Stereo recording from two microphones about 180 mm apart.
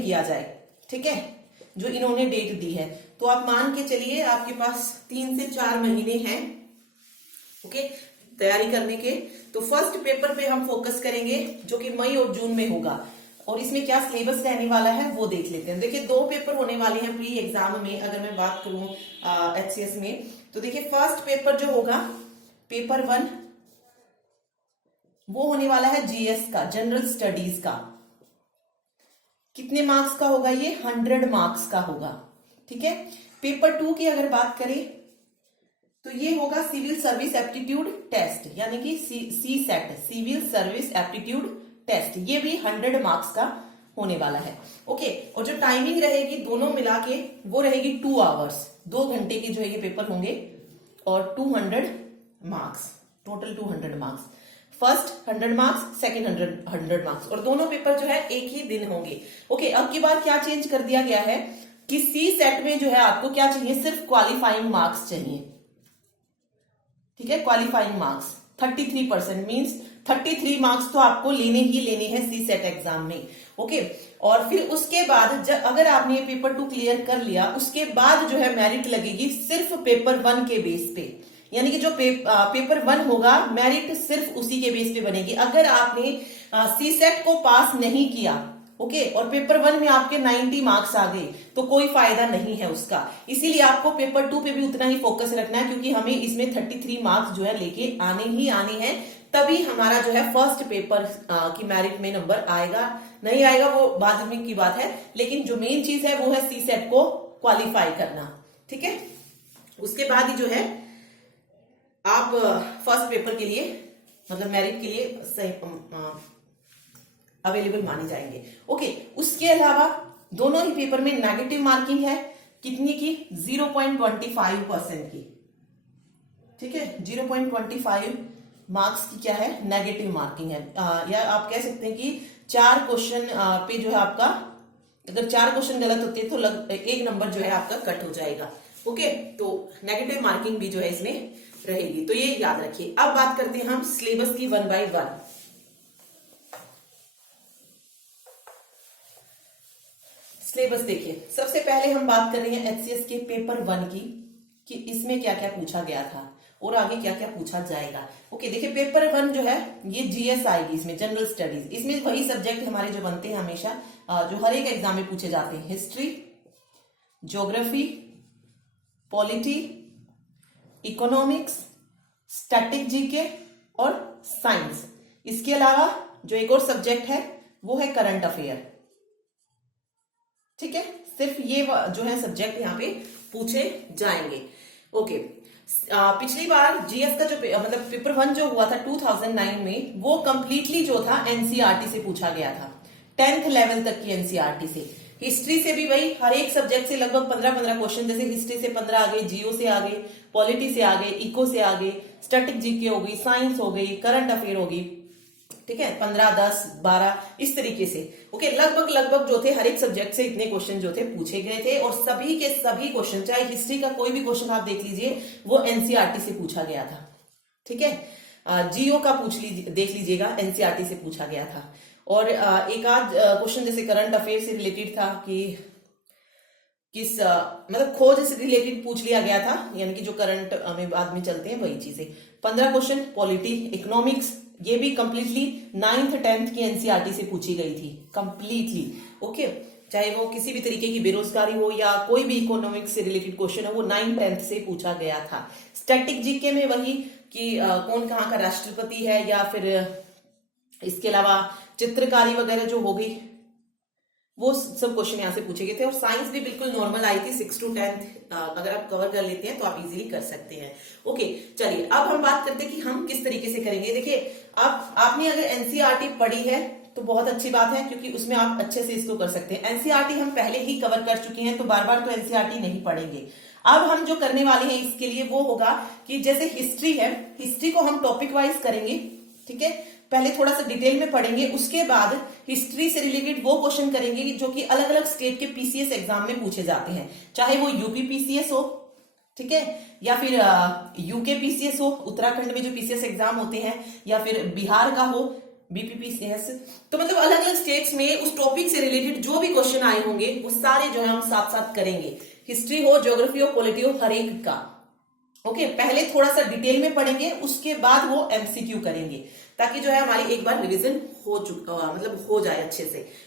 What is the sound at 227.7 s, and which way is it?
A woman's voice, 50° right (ahead or behind).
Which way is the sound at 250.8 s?
40° right (ahead or behind).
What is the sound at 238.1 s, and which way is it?
Speech, 40° right (ahead or behind).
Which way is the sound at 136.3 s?
45° right (ahead or behind).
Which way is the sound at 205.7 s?
50° right (ahead or behind).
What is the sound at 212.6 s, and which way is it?
A woman's voice, 55° right (ahead or behind).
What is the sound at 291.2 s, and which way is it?
A woman's voice, 40° right (ahead or behind).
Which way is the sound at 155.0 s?
50° right (ahead or behind).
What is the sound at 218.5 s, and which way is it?
A woman's voice, 50° right (ahead or behind).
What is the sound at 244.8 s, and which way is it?
A woman's voice, 40° right (ahead or behind).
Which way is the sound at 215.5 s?
50° right (ahead or behind).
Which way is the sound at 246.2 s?
40° right (ahead or behind).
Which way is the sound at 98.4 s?
50° right (ahead or behind).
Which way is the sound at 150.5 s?
55° right (ahead or behind).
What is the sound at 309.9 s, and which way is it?
A woman's voice, 60° right (ahead or behind).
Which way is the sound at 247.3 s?
50° right (ahead or behind).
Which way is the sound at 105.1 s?
50° right (ahead or behind).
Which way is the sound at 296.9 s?
50° right (ahead or behind).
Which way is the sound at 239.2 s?
50° right (ahead or behind).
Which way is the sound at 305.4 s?
50° right (ahead or behind).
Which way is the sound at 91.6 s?
45° right (ahead or behind).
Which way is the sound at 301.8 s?
55° right (ahead or behind).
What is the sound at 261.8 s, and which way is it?
A woman's voice, 65° right (ahead or behind).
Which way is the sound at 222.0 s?
50° right (ahead or behind).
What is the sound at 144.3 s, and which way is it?
A woman's voice, 60° right (ahead or behind).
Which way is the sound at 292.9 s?
50° right (ahead or behind).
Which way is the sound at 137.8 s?
60° right (ahead or behind).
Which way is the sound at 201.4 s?
40° right (ahead or behind).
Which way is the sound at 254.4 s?
35° right (ahead or behind).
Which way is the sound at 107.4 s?
45° right (ahead or behind).